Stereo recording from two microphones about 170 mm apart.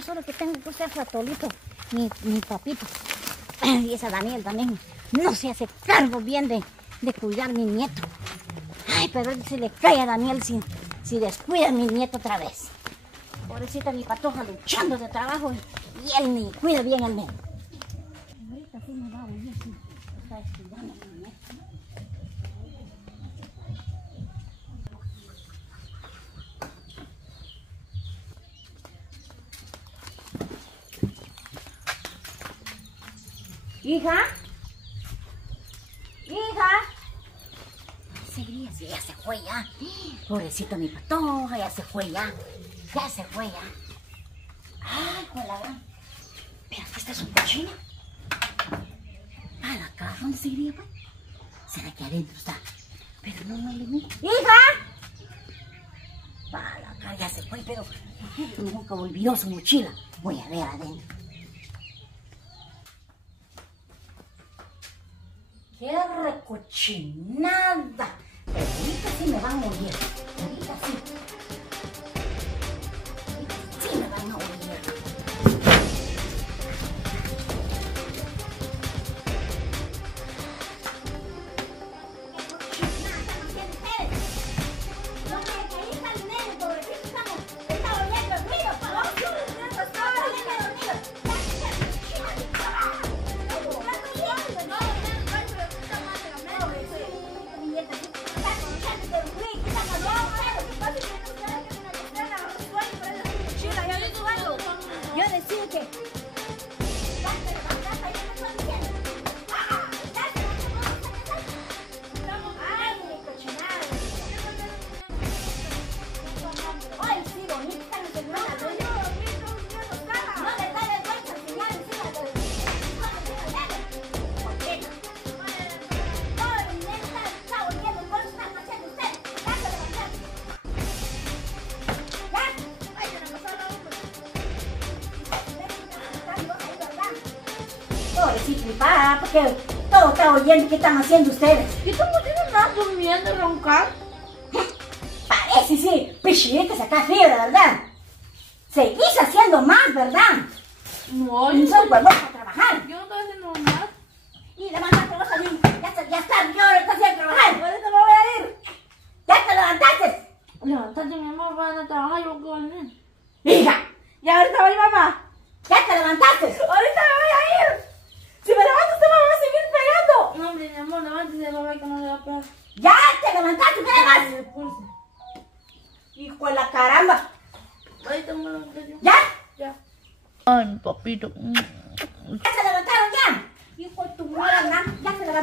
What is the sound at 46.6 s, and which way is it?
Dog, centre (ahead or behind).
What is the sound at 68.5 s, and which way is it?
Music, centre (ahead or behind).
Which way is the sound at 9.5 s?
5° left (ahead or behind).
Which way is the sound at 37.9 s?
5° left (ahead or behind).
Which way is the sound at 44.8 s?
10° right (ahead or behind).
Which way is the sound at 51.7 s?
10° right (ahead or behind).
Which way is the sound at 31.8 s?
5° right (ahead or behind).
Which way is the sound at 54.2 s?
15° right (ahead or behind).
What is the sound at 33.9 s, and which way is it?
Speech, 10° right (ahead or behind).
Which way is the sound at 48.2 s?
Centre (ahead or behind).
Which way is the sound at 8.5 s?
5° left (ahead or behind).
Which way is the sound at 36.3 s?
5° right (ahead or behind).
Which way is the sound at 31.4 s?
10° right (ahead or behind).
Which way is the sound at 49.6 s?
10° right (ahead or behind).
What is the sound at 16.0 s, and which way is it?
Speech, 10° right (ahead or behind).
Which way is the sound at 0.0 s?
5° right (ahead or behind).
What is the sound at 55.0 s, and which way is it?
Chicken, 10° left (ahead or behind).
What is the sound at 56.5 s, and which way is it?
Speech, 15° right (ahead or behind).